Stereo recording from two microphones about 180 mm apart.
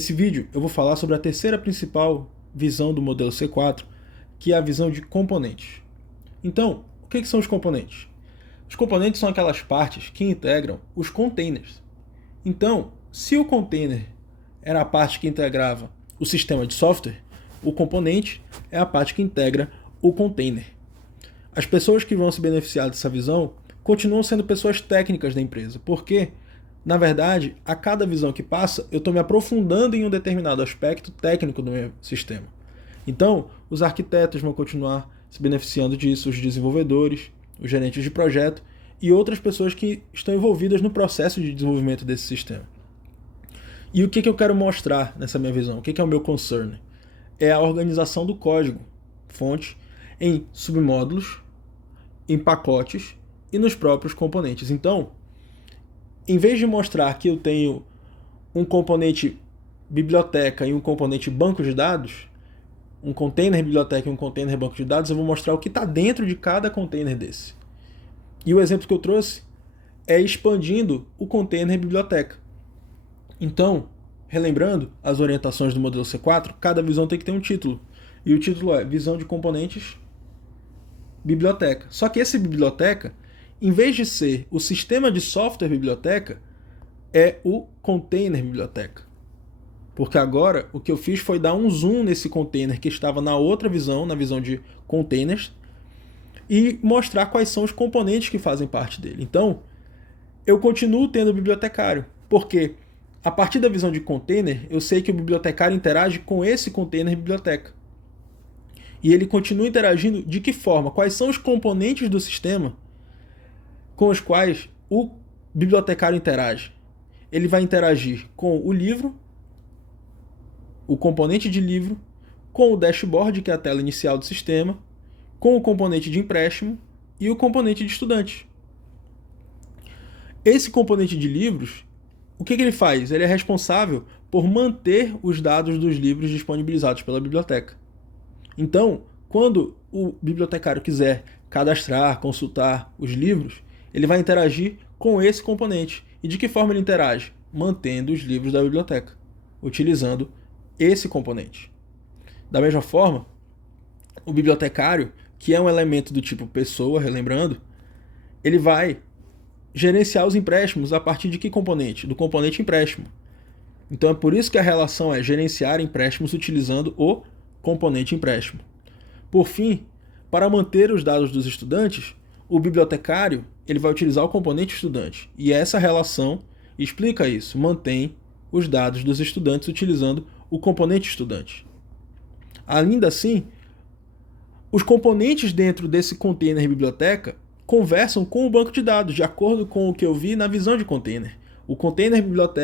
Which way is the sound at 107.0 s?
50° left (ahead or behind).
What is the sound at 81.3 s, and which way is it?
Speech, 55° left (ahead or behind).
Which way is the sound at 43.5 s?
50° left (ahead or behind).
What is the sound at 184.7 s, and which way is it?
Speech, 55° left (ahead or behind).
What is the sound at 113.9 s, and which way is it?
Speech, 45° left (ahead or behind).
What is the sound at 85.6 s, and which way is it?
Speech, 50° left (ahead or behind).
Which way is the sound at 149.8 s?
50° left (ahead or behind).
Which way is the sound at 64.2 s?
45° left (ahead or behind).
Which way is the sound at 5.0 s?
70° left (ahead or behind).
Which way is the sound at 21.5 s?
50° left (ahead or behind).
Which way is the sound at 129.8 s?
50° left (ahead or behind).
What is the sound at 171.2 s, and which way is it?
Speech, 50° left (ahead or behind).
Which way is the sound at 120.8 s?
55° left (ahead or behind).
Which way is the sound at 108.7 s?
50° left (ahead or behind).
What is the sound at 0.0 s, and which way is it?
Speech, 50° left (ahead or behind).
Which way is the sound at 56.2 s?
45° left (ahead or behind).